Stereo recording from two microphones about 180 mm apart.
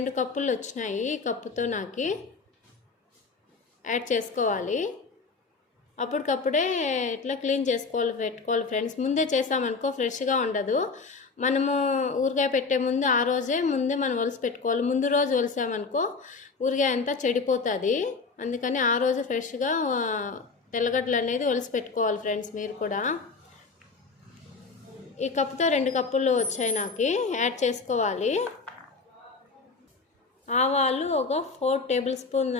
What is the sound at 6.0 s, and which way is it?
A woman's voice, 40° left (ahead or behind).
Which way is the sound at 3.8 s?
45° left (ahead or behind).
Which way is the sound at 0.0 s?
45° left (ahead or behind).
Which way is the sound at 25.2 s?
40° left (ahead or behind).